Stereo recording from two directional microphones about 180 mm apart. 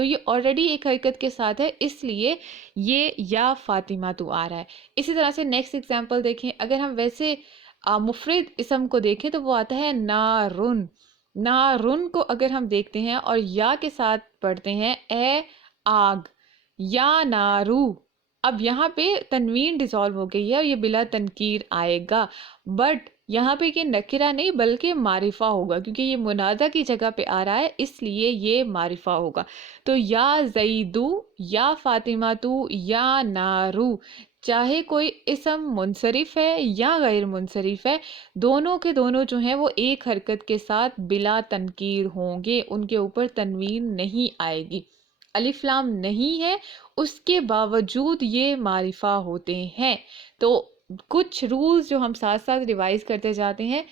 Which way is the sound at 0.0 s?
30° right (ahead or behind).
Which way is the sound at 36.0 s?
30° right (ahead or behind).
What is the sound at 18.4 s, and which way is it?
A woman's voice, 30° right (ahead or behind).